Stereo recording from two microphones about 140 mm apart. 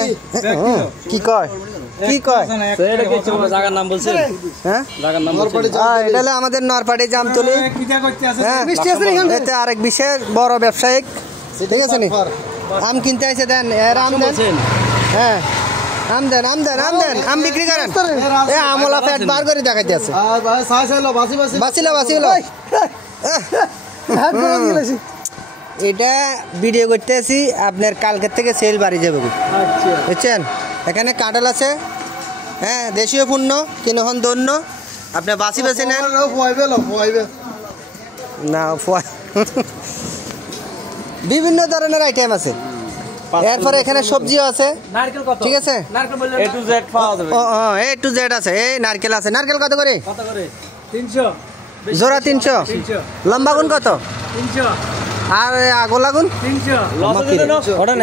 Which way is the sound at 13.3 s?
80° right.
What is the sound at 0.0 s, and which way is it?
Speech, 25° right (ahead or behind).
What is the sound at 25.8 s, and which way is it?
Speech, 35° right (ahead or behind).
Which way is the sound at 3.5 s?
40° right (ahead or behind).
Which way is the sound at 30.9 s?
45° right (ahead or behind).